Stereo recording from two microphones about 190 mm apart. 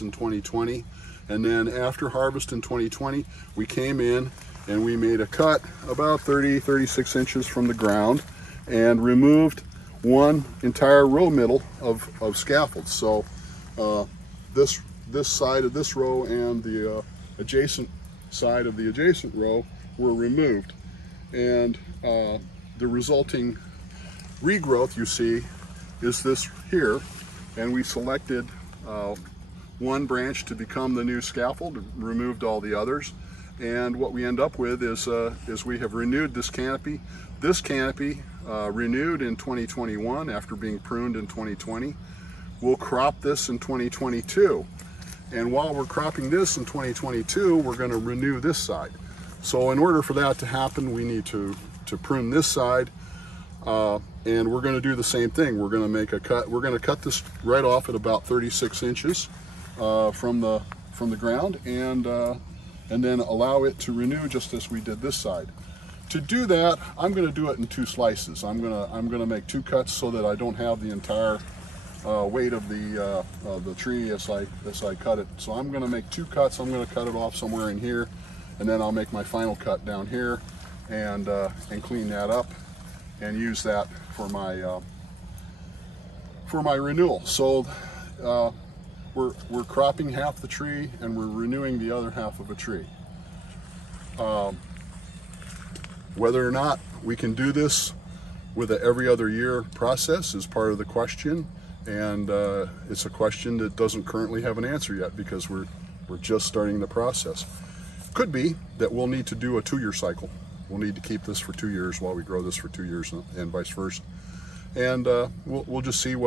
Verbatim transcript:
in twenty twenty, and then after harvest in twenty twenty we came in and we made a cut about thirty, thirty-six inches from the ground and removed one entire row middle of, of scaffolds. So uh, this this side of this row and the uh, adjacent side of the adjacent row were removed, and uh, the resulting regrowth you see is this here, and we selected uh, one branch to become the new scaffold, removed all the others, and what we end up with is, uh, is we have renewed this canopy. This canopy uh, renewed in twenty twenty-one after being pruned in twenty twenty. We'll crop this in twenty twenty-two, and while we're cropping this in twenty twenty-two, we're going to renew this side. So in order for that to happen, we need to, to prune this side. Uh, and we're going to do the same thing. We're going to make a cut. We're going to cut this right off at about thirty-six inches uh, from the from the ground, and uh, and then allow it to renew just as we did this side. To do that, I'm going to do it in two slices. I'm going to I'm going to make two cuts so that I don't have the entire uh, weight of the uh, uh, the tree as I as I cut it. So I'm going to make two cuts. I'm going to cut it off somewhere in here, and then I'll make my final cut down here, and uh, and clean that up, and use that for my uh, for my renewal. So uh, we're we're cropping half the tree and we're renewing the other half of a tree. Um, whether or not we can do this with a every other year process is part of the question, and uh, it's a question that doesn't currently have an answer yet because we're we're just starting the process. Could be that we'll need to do a two-year cycle. We'll need to keep this for two years while we grow this for two years, and vice versa. And uh, we'll, we'll just see what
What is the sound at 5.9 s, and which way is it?
Speech, 10° left (ahead or behind).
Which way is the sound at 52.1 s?
Centre (ahead or behind).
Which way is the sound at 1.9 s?
20° right (ahead or behind).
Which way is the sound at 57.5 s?
30° right (ahead or behind).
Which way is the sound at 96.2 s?
Centre (ahead or behind).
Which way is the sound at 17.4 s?
55° left (ahead or behind).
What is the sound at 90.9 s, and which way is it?
Speech, 25° right (ahead or behind).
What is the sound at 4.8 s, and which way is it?
Speech, 20° right (ahead or behind).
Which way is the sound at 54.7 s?
25° right (ahead or behind).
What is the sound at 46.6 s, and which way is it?
Speech, 5° left (ahead or behind).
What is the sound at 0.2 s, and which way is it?
Speech, centre (ahead or behind).